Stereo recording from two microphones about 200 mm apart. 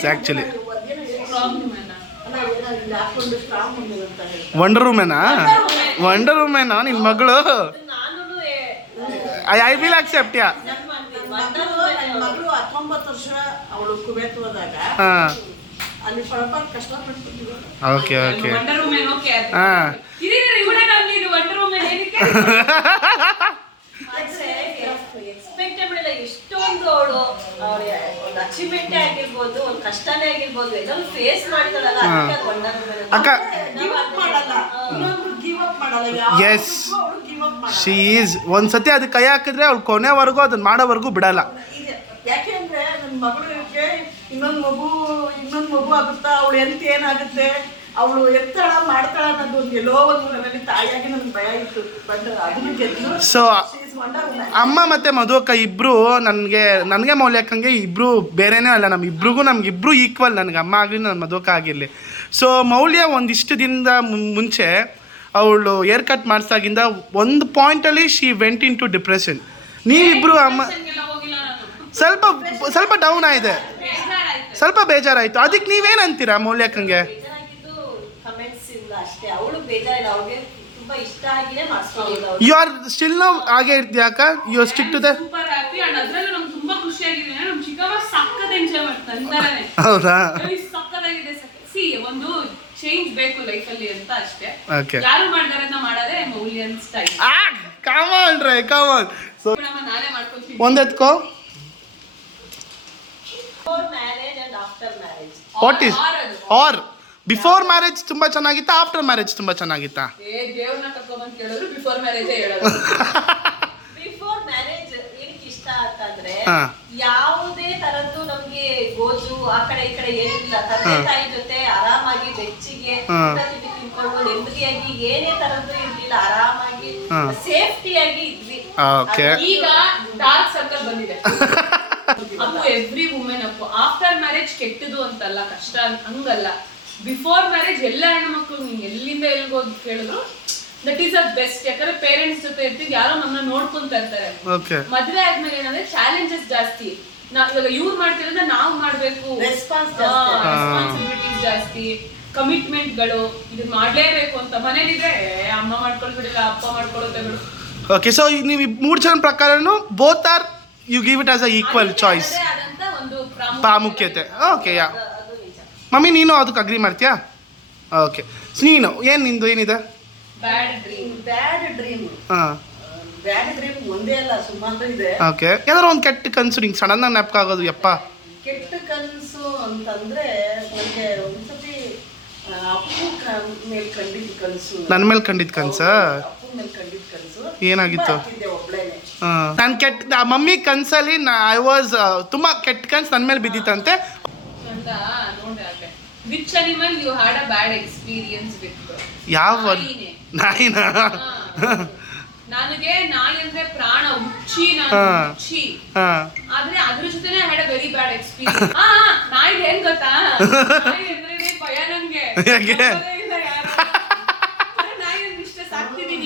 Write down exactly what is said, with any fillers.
Actually వండರ್ వుమెనా వండರ್ ವುಮೆನಾ ನಿನ್ನ ಮಗಳು? I will accept. ಯಾ ಮಗಳು ಹತ್ತೊಂಬತ್ತು ವರ್ಷ ಅವಳು ಕುವೆತ್ ಹೋದಾಗ ಅಲ್ಲಿ ಫಳಫಳ ಕಷ್ಟಪಟ್ಟು. Okay okay wonder women. Okay ಹಾಂ ಇರಿರಿ ಇವನೇ ನಾನು ಇದು ವಂಡರ್ ವುಮೆನ್ ಏನಕ್ಕೆ ಎಕ್ಸ್ಪೆಕ್ಟಬಲ್ ಇಲ್ಲ. ಎಷ್ಟೊಂದು ಅವಳು ಒಂದು ಅಚೀವ್ಮೆಂಟ್ ಆಗಿರ್ಬೋದು, ಒಂದು ಕಷ್ಟನೇ ಆಗಿರ್ಬೋದು, ಎಲ್ಲರೂ ಫೇಸ್ ಮಾಡ್ತಾಳಲ್ಲ, ಅದಕ್ಕೆ ವಂಡರ್ ವುಮೆನ್. ಅಕ್ಕ ಗಿವ್ ಅಪ್ ಮಾಡಲ್ಲ, ಇನ್ನೊಬ್ರು ಗಿವ್ ಅಪ್ ಮಾಡಲ್ಲ. S she is. ಒಂದ್ಸತಿ ಅದಕ್ಕೆ ಕೈ ಹಾಕಿದ್ರೆ ಅವ್ಳು ಕೊನೆವರೆಗೂ ಅದನ್ನ ಮಾಡೋವರೆಗೂ ಬಿಡಲ್ಲ. ಯಾಕೆಂದ್ರೆ ನನ್ನ ಮಗಳಿಗೆ ಇನ್ನೊಂದು ಮಗು ಇನ್ನೊಂದು ಮಗು ಆಗುತ್ತಾ, ಅವಳು ಹೆಲ್ತ್ ಏನಾಗುತ್ತೆ, ಅವಳು ಎತ್ತಾಳ ಮಾಡ್ತಾಳ ಅನ್ನೋದು ಒಂದು ಎಲ್ಲೋ ಒಂದು ನನಗೆ ತಾಯಿಯಾಗಿ ನನಗೆ ಭಯ ಇತ್ತು. ಬಟ್ ಅದನ್ನು ಗೆದ್ದು ಸೊ ಅಮ್ಮ ಮತ್ತು ಮಧು ಅಕ್ಕ ಇಬ್ಬರು ನನಗೆ ನನಗೆ ಮೌಲ್ಯಕ್ಕಂಗೆ ಇಬ್ಬರು ಬೇರೆನೇ ಅಲ್ಲ. ನಮ್ಮ ಇಬ್ರಿಗೂ ನಮಗಿಬ್ರು ಈಕ್ವಲ್, ನನಗೆ ಅಮ್ಮ ಆಗಲಿ ನನ್ನ ಮಧು ಅಕ್ಕ ಆಗಿರಲಿ. ಸೊ ಮೌಲ್ಯ ಒಂದಿಷ್ಟು ದಿನದ ಮುಂಚೆ ಅವಳು ಏರ್ ಕಟ್ ಮಾಡಿಸಾಗಿಂದ ಒಂದು ಪಾಯಿಂಟಲ್ಲಿ she went in to depression. ನೀವಿಬ್ಬರು ಅಮ್ಮ ಸ್ವಲ್ಪ ಸ್ವಲ್ಪ ಡೌನ್ ಆಗಿದೆ, ಸ್ವಲ್ಪ ಬೇಜಾರಾಯಿತು. ಅದಕ್ಕೆ ನೀವೇನಂತೀರಾ ಮೌಲ್ಯಕ್ಕಂಗೆ? ಯು ಆರ್ ಸ್ಟಿಲ್ ನೌ ಹಾಗೆ ಇರ್ತೀಯ ಅಕ್ಕ? You are stick to the super happy and ಅದರಲ್ಲಿ ನಮಗೆ ತುಂಬಾ ಖುಷಿ ಆಗಿದೆ. ನಮ್ಮ ಚಿಕ್ಕಮ್ಮ ಸಕ್ಕದ ಎಂಜಾಯ್ ಮಾಡ್ತಾರೆ. ಹೌದಾ? ಸಕ್ಕದಾಗಿದೆ. ಸಿ ಒಂದು ಚೇಂಜ್ ಬೇಕು ಲೈಫ್ ಅಲ್ಲಿ ಅಂತ ಅಷ್ಟೇ. ಯಾರು ಮಾಡ್ತಾರೆ ಅಂತ ಮಾಡೋದೇ ಮೌಲ್ಯನ್ ಸ್ಟೈಲ್. ಆ ಕಮ್ ಆನ್ ರೇ ಕಮ್ ಆನ್. ಸೊ ನಾನೇ ಮಾಡ್ಕೊಳ್ತೀನಿ. ಒಂದೆತ್ಕೋ. Before marriage and after marriage. What is or before marriage ತುಂಬಾ ಚೆನ್ನಾಗಿತ್ತಾ, ಆಫ್ಟರ್ ಮ್ಯಾರೇಜ್ ತುಂಬಾ ಚೆನ್ನಾಗಿತ್ತಾ? ಏ ದೇವರನ್ನ ಕರ್ಕೊಂಡ್ಬಂದು ಕೇಳಿದ್ರು ಬಿಫೋರ್ ಮ್ಯಾರೇಜ್ ಹೇಳೋದು. ಬಿಫೋರ್ ಮ್ಯಾರೇಜ್ ಏನಕ್ಕೆ ಇಷ್ಟ ಅಂತಂದ್ರೆ ಯಾವುದೇ ತರದ್ದು ನಮ್ಗೆ ಗೋಜು ಆ ಕಡೆ ಈ ಕಡೆ ಏನಿಲ್ಲ. ತಂದೆ ತಾಯಿ ಜೊತೆ ಆರಾಮಾಗಿ ಬೆಚ್ಚಿಗೆ ತಿಂಡಿ ತಿನ್ಕೊಂಡು ನೆಮ್ಮದಿಯಾಗಿ ಏನೇ ತರದ್ದು ಇರ್ಲಿಲ್ಲ, ಆರಾಮಾಗಿ ಸೇಫ್ಟಿಯಾಗಿ ಇದ್ವಿ. ಈಗ ಡಾರ್ಕ್ ಸರ್ಕಲ್ ಬಂದಿದೆ. Appu every women Appu after marriage ಕೆಟ್ಟದು ಅಂತಲ್ಲ, ಕಷ್ಟ ಹಂಗಲ್ಲ. ಬಿಫೋರ್ ಮ್ಯಾರೇಜ್ ಎಲ್ಲ ಹೆಣ್ಮಕ್ಳು ನೀನ್ ಎಲ್ಲಿಂದ ಎಲ್ಗೋದು ಕೇಳಿದ್ರು ದಟ್ ಈಸ್ ಅ ಬೆಸ್ಟ್. ಯಾಕಂದ್ರೆ ಪೇರೆಂಟ್ಸ್ ಜೊತೆ ಇರ್ತೀವಿ, ಯಾರೋ ನಮ್ಮನ್ನ ನೋಡ್ಕೊಂತ ಇರ್ತಾರೆ. ಮದ್ವೆ ಆದ್ಮೇಲೆ ಏನಂದ್ರೆ ಚಾಲೆಂಜಸ್ ಜಾಸ್ತಿ. ನಾವ್ ಇವಾಗ ಇವ್ರು ಮಾಡ್ತಿರೋದ್ರೆ ನಾವು ಮಾಡ್ಬೇಕು, ರೆಸ್ಪಾನ್ಸಿಬಿಲಿಟೀಸ್ ಜಾಸ್ತಿ, ಕಮಿಟ್ಮೆಂಟ್ ಗಳು, ಇದು ಮಾಡ್ಲೇಬೇಕು ಅಂತ. ಮನೇಲಿದ್ರೆ ಅಮ್ಮ ಮಾಡ್ಕೊಳ್ಬಿಡಿಲ್ಲ, ಅಪ್ಪ ಮಾಡ್ಕೊಳ್ಳೋದೇ ಬಿಡು. ಓಕೆ, ಸೊ ನೀವು ಮೂರು ಜನ ಪ್ರಕಾರನು both are you give it as a equal choice, ಪ್ರಾಮುಖ್ಯತೆ. ಓಕೆ, ಯಾ ಮಮ್ಮಿ ನೀನು ಅದಕ್ಕೆ ಅಗ್ರಿ ಮಾಡ್ತೀಯಾ? ಓಕೆ, ನೀನು ಏನು ನಿಂದು ಏನಿದೆ? ಬ್ಯಾಡ್ ಡ್ರೀಮ್. ಬ್ಯಾಡ್ ಡ್ರೀಮ್ ಹಾಂ ಬ್ಯಾಡ್ ಡ್ರೀಮ್ ಒಂದೇ ಅಲ್ಲ, ಸುಮಾರು ಇದೆ. ಓಕೆ, ಏನಾದ್ರು ಒಂದು ಕೆಟ್ಟ ಕನಸು ನಿಂಗೆ ಸಡನ್ ಆಗಿ ನೆನಪು ಆಗೋದು? ಯಪ್ಪ ಕೆಟ್ಟ ಕನಸು ಅಂತಂದ್ರೆ ನನಗೆ ಒಂದ್ಸತಿ ಅಪ್ಪು ಮೇಲೆ ಕಂಡಿದ್ದ ಕನಸು. ನನ್ನ ಮೇಲೆ ಕಂಡಿದ್ದ ಕನಸ? ಅಪ್ಪು ಮೇಲೆ ಕಂಡಿದ್ದ ಕನಸು ಏನಾಗಿತ್ತು? ಒಬ್ಳೇನೆ. ನಾನು ಕೆಟ್ಟ ಮಮ್ಮಿ ಕನಸಲ್ಲಿ ಐ ವಾಸ್ ತುಂಬ ಕೆಟ್ಟ ಕನಸು ನನ್ನ ಮೇಲೆ ಬಿದ್ದಿತ್ತಂತೆ. Which animal you had a bad experience with? ಯಾವ ನಾಯಿನಾ? ನನಗೆ ನಾಯಿ ಅಂದ್ರೆ ಪ್ರಾಣ, ಹುಚ್ಚಿ. ನಾನು ಹುಚ್ಚಿ, ಆದ್ರೆ ಅದ್ರ ಜೊತೆನೆ I had a very bad experience. ಹಾ ನಾಯಿ ಏನ್ ಗೊತ್ತಾ, ನಾಯಿ ಅಂದ್ರೆ ಭಯ ನನಗೆ. ನಾಯಿ ಅಂದ್ರೆ ಇಷ್ಟ ಸಾಕ್ತಿದೀನಿ.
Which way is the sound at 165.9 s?
15° right (ahead or behind).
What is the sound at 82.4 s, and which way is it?
A man's voice, 20° right (ahead or behind).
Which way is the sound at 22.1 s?
10° right (ahead or behind).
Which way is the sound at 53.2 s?
10° right (ahead or behind).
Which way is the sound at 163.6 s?
15° right (ahead or behind).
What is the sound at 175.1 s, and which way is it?
A woman's voice, 15° right (ahead or behind).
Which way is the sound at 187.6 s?
10° right (ahead or behind).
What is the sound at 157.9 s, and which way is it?
A man's voice, 10° right (ahead or behind).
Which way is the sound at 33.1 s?
15° right (ahead or behind).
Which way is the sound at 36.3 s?
20° right (ahead or behind).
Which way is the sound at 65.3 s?
10° right (ahead or behind).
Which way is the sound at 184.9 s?
10° right (ahead or behind).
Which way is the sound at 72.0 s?
15° right (ahead or behind).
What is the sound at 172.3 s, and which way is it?
A man's voice, 20° right (ahead or behind).